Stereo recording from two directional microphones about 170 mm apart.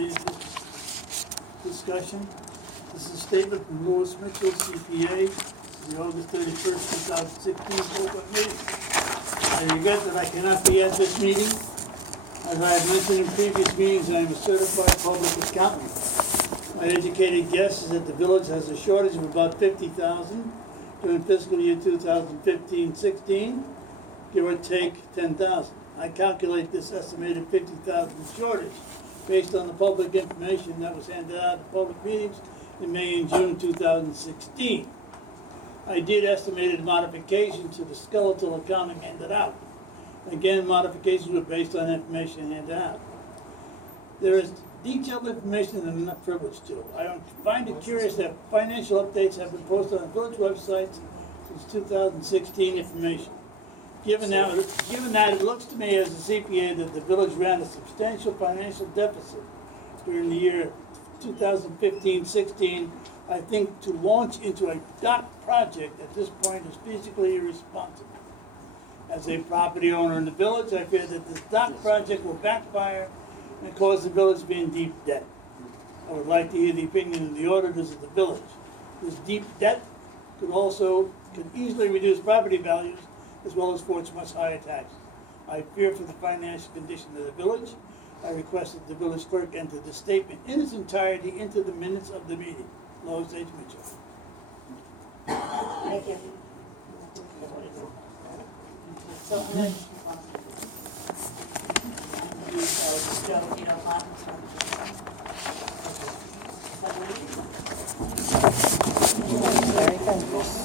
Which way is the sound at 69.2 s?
40° left (ahead or behind).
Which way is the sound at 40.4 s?
40° left (ahead or behind).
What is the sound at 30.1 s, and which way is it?
A man's voice, 40° left (ahead or behind).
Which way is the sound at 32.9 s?
40° left (ahead or behind).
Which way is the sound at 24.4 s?
45° left (ahead or behind).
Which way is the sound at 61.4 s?
40° left (ahead or behind).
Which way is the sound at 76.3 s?
40° left (ahead or behind).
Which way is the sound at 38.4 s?
40° left (ahead or behind).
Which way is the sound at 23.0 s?
45° left (ahead or behind).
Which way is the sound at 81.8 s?
40° left (ahead or behind).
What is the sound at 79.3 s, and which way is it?
A man's voice, 40° left (ahead or behind).